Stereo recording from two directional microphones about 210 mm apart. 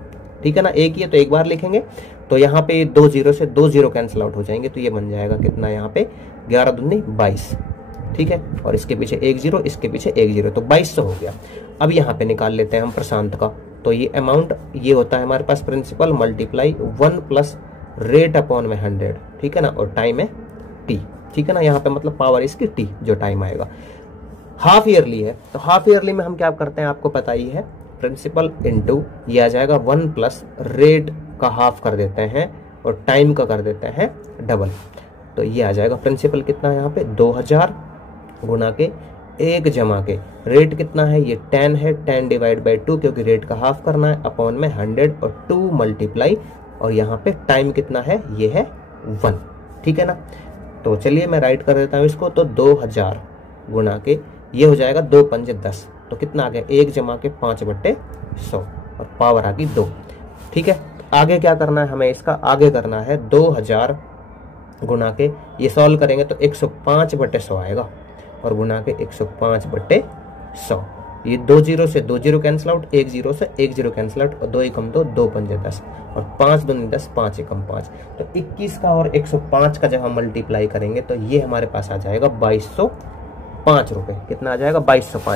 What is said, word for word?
ठीक है ना, एक ही है तो एक बार लिखेंगे, तो यहाँ पे दो जीरो से दो जीरो कैंसिल आउट हो जाएंगे, तो ये बन जाएगा कितना यहाँ पे ग्यारह दूनी बाईस, ठीक है, और इसके पीछे एक जीरो, इसके पीछे एक जीरो, तो बाईस सौ हो गया। अब यहाँ पे निकाल लेते हैं हम प्रशांत का, तो ये अमाउंट ये होता है हमारे पास principal multiply one plus rate upon में हंड्रेड, ठीक है ना, और टाइम है टी, ठीक है ना, यहाँ पे मतलब पावर इसकी टी जो टाइम आएगा। हाफ ईयरली है तो हाफ ईयरली में हम क्या करते हैं आपको पता ही है, प्रिंसिपल इनटू ये आ जाएगा वन प्लस रेट का हाफ कर देते हैं और टाइम का कर देते हैं डबल, तो ये आ जाएगा प्रिंसिपल कितना है यहाँ पे दो हजार गुना के एक जमा के रेट कितना है, ये टेन है, टेन डिवाइड बाई टू क्योंकि रेट का हाफ करना है, अपॉन में हंड्रेड और टू मल्टीप्लाई, और यहाँ पे टाइम कितना है, ये है वन, ठीक है ना। तो चलिए मैं राइट कर देता हूँ इसको, तो दो हजार गुना के ये हो जाएगा दो पंजे दस, तो कितना आ गया एक जमा के पाँच बट्टे सौ और पावर आ गई दो, ठीक है। आगे क्या करना है हमें, इसका आगे करना है दो हजार गुना के ये सॉल्व करेंगे तो एक सौ पाँच बट्टे सौ आएगा और गुना के एक सौ पाँच बट्टे सौ, ये दो जीरो से दो जीरो कैंसिल आउट, एक जीरो से एक जीरो कैंसिल आउट और दो एकम दो, दो पंजे दस और पाँच दूनी दस, पाँच एकम पाँच, तो इक्कीस का और एक सौ पाँच का जब हम मल्टीप्लाई करेंगे तो ये हमारे पास आ जाएगा बाईस सौ पाँच रुपये, कितना आ जाएगा बाईस सौ पाँच।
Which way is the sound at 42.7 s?
30° left (ahead or behind).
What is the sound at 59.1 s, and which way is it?
Speech, 35° left (ahead or behind).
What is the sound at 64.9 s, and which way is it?
Speech, 35° left (ahead or behind).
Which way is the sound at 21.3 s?
30° left (ahead or behind).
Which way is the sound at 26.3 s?
5° left (ahead or behind).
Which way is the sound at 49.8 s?
35° left (ahead or behind).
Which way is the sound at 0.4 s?
30° left (ahead or behind).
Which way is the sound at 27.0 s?
25° left (ahead or behind).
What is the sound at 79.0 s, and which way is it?
A man's voice, 40° left (ahead or behind).